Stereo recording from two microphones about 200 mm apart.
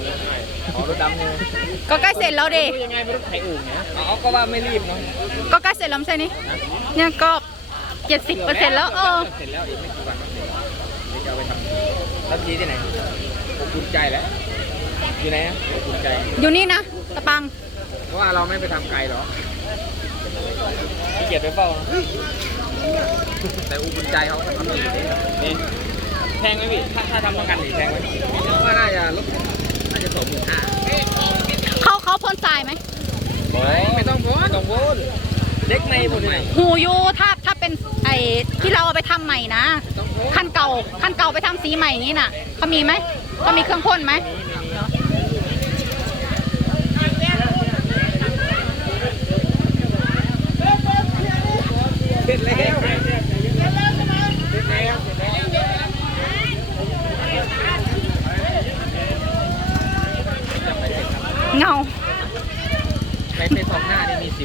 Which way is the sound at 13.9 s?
45° left (ahead or behind).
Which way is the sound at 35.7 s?
45° left (ahead or behind).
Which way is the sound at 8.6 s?
10° right (ahead or behind).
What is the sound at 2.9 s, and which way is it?
Speech, 30° left (ahead or behind).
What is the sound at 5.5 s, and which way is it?
Speech, 5° right (ahead or behind).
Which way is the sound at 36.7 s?
10° left (ahead or behind).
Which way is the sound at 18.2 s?
50° left (ahead or behind).